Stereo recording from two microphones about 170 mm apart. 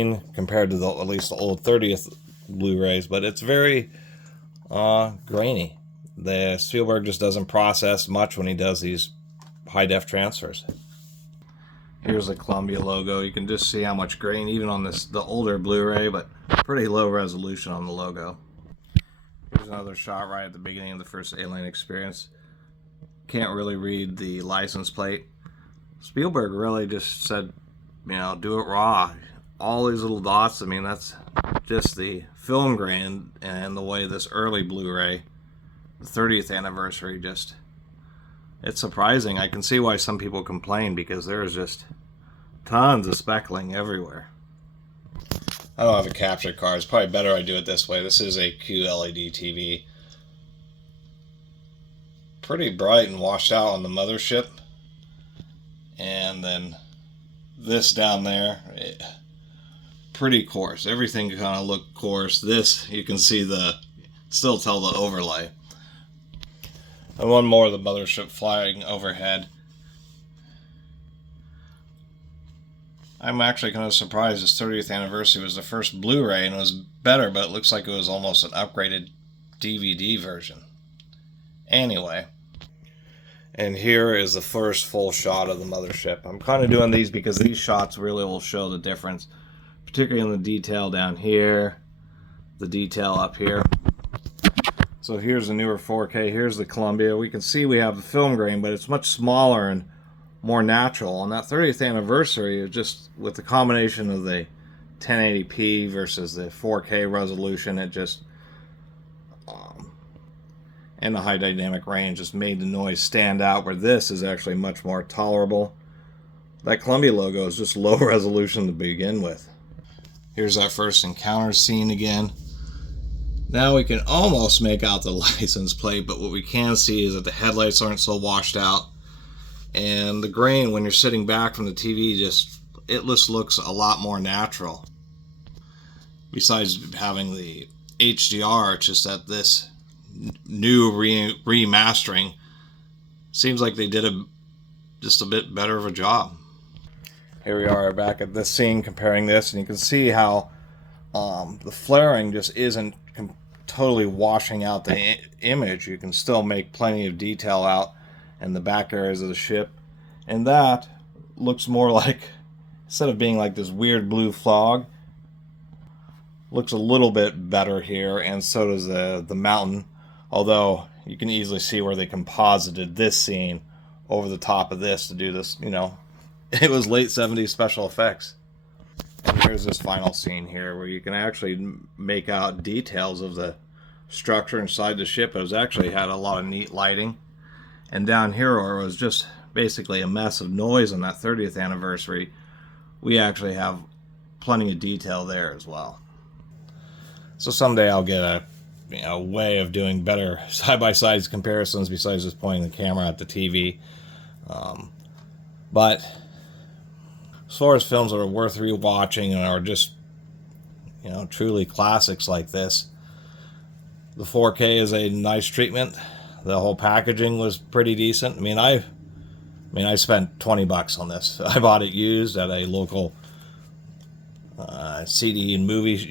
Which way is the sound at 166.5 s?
20° left (ahead or behind).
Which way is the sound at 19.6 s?
15° left (ahead or behind).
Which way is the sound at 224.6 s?
30° left (ahead or behind).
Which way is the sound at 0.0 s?
30° left (ahead or behind).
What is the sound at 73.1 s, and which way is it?
Speech, 15° left (ahead or behind).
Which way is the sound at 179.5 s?
20° left (ahead or behind).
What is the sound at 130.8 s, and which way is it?
Speech, 25° left (ahead or behind).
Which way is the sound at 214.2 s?
30° left (ahead or behind).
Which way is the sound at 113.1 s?
20° left (ahead or behind).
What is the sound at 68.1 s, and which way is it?
Speech, 15° left (ahead or behind).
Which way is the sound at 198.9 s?
35° left (ahead or behind).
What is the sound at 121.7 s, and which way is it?
Speech, 20° left (ahead or behind).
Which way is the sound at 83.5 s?
15° left (ahead or behind).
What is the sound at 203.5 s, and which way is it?
Speech, 40° left (ahead or behind).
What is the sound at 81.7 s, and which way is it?
Speech, 15° left (ahead or behind).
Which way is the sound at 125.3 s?
35° left (ahead or behind).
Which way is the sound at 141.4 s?
15° left (ahead or behind).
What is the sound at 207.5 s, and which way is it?
Speech, 30° left (ahead or behind).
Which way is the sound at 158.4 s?
20° left (ahead or behind).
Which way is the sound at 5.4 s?
30° left (ahead or behind).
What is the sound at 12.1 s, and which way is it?
Speech, 15° left (ahead or behind).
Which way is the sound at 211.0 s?
40° left (ahead or behind).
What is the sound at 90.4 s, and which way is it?
Speech, 20° left (ahead or behind).